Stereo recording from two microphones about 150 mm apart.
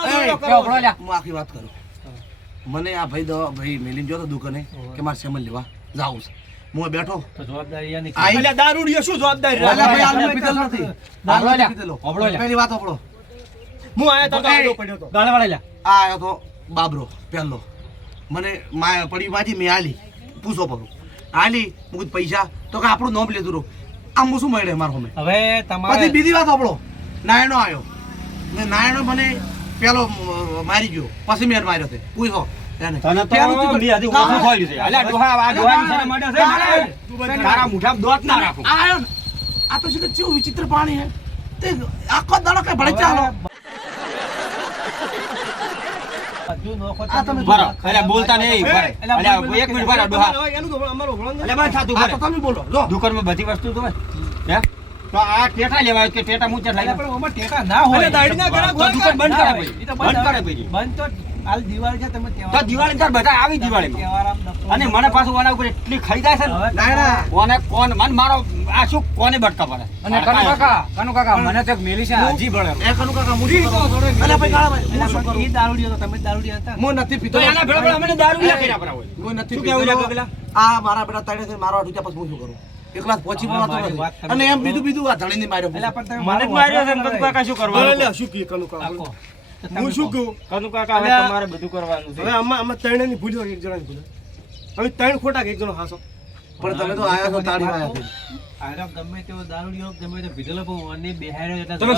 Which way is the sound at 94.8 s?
20° right (ahead or behind).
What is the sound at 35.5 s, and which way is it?
A man's voice, 5° left (ahead or behind).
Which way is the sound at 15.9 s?
5° right (ahead or behind).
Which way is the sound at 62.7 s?
20° right (ahead or behind).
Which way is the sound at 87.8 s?
40° right (ahead or behind).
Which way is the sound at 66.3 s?
5° right (ahead or behind).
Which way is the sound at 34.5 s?
20° right (ahead or behind).